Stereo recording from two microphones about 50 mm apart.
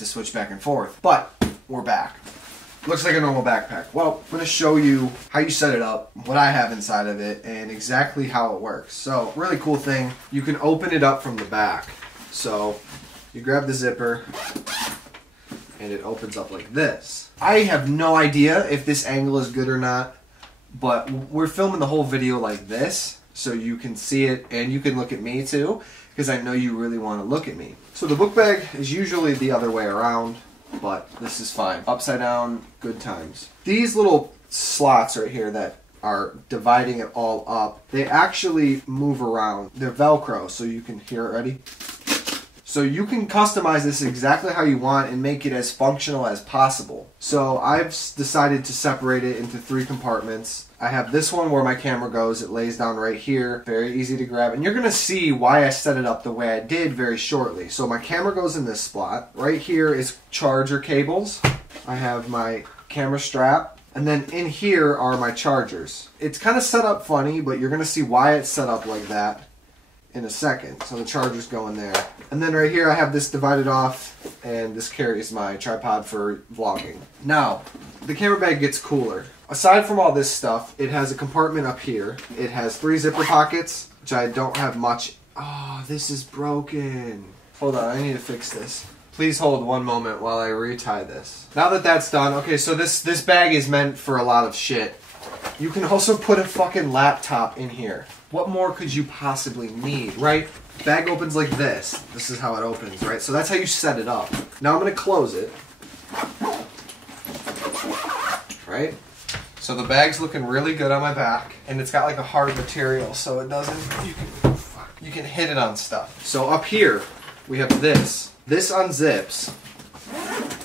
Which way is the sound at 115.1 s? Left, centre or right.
Centre.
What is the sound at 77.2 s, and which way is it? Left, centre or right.
Speech, centre.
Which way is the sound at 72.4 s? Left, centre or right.
Centre.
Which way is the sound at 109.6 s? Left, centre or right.
Centre.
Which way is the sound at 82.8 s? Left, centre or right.
Right.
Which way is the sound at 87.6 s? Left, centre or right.
Centre.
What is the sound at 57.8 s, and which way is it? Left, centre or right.
Speech, centre.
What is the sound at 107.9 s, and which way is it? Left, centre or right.
Zipper, centre.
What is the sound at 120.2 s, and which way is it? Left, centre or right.
Zipper, centre.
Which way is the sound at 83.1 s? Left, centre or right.
Centre.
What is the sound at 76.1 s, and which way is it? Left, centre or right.
Speech, right.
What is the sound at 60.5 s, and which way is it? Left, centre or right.
Speech, centre.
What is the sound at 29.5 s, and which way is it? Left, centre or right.
Speech, centre.